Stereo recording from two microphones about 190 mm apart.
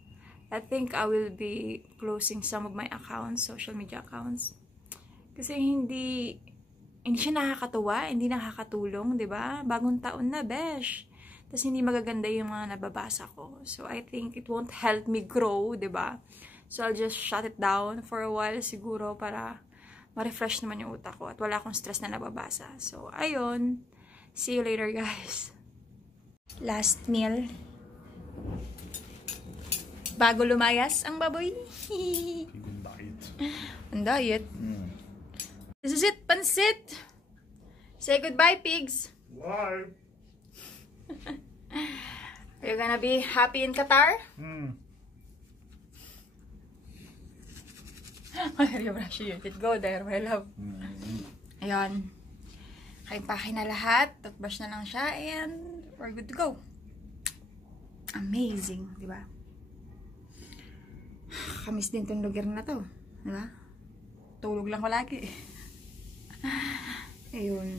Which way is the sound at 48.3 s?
Centre (ahead or behind).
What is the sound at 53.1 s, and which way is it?
A woman's voice, centre (ahead or behind).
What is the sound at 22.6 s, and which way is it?
A woman's voice, 5° right (ahead or behind).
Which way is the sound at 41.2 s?
5° left (ahead or behind).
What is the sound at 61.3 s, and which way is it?
A woman's voice, centre (ahead or behind).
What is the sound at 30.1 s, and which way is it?
A woman's voice, centre (ahead or behind).